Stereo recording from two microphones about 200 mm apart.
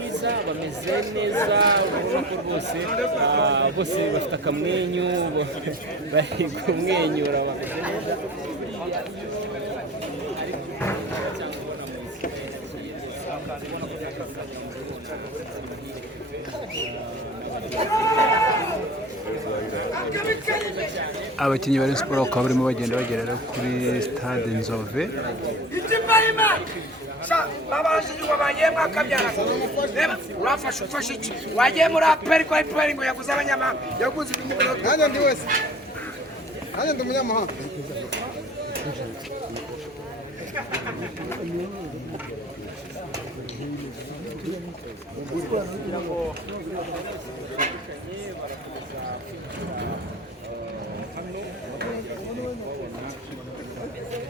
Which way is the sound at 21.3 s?
Centre (ahead or behind).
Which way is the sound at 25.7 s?
10° left (ahead or behind).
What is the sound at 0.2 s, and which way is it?
A man's voice, 60° right (ahead or behind).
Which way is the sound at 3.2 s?
60° right (ahead or behind).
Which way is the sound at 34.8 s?
45° left (ahead or behind).